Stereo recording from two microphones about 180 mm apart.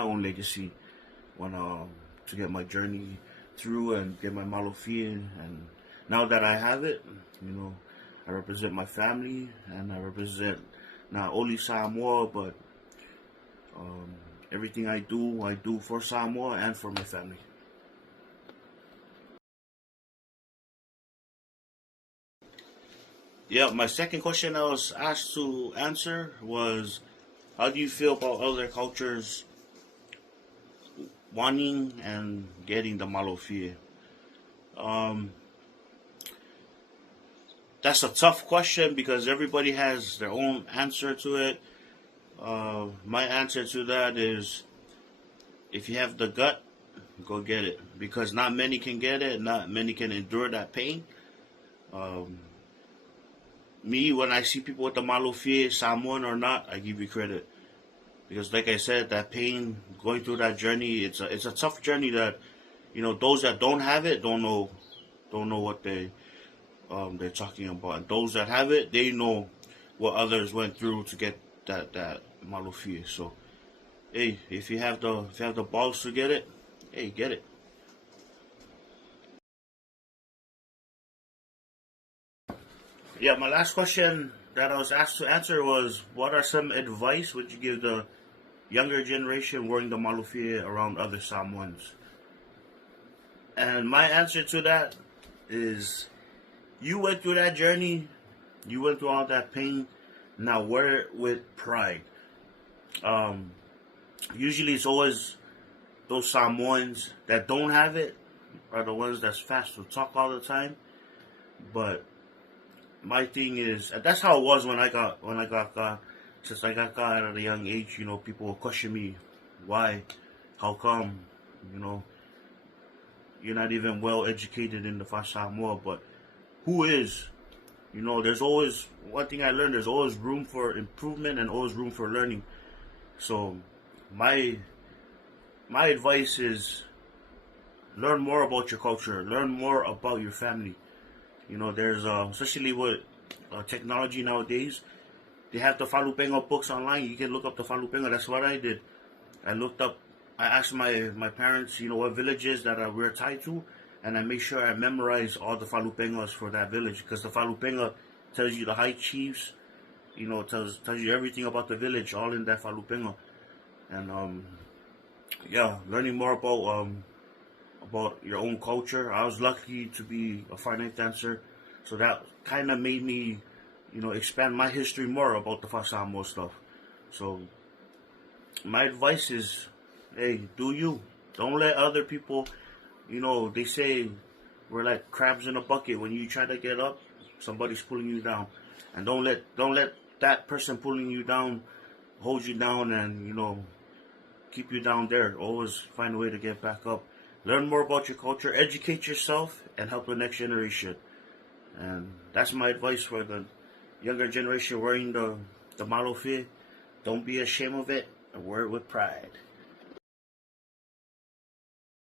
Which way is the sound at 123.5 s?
15° right (ahead or behind).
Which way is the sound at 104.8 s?
15° right (ahead or behind).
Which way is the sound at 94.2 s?
10° right (ahead or behind).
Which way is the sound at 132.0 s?
35° right (ahead or behind).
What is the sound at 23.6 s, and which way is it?
Speech, 5° right (ahead or behind).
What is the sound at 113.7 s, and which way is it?
Speech, 15° right (ahead or behind).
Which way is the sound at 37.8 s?
10° right (ahead or behind).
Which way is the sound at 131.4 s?
15° right (ahead or behind).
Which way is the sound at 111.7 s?
15° right (ahead or behind).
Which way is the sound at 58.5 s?
10° right (ahead or behind).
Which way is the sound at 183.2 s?
15° right (ahead or behind).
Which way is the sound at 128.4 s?
15° right (ahead or behind).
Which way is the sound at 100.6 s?
20° right (ahead or behind).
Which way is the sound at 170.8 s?
15° right (ahead or behind).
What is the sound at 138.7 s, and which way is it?
Speech, 15° right (ahead or behind).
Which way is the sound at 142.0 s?
15° right (ahead or behind).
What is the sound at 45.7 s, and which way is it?
Speech, 5° right (ahead or behind).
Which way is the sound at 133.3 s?
15° right (ahead or behind).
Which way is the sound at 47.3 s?
5° right (ahead or behind).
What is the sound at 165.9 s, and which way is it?
Speech, 20° right (ahead or behind).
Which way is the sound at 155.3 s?
15° right (ahead or behind).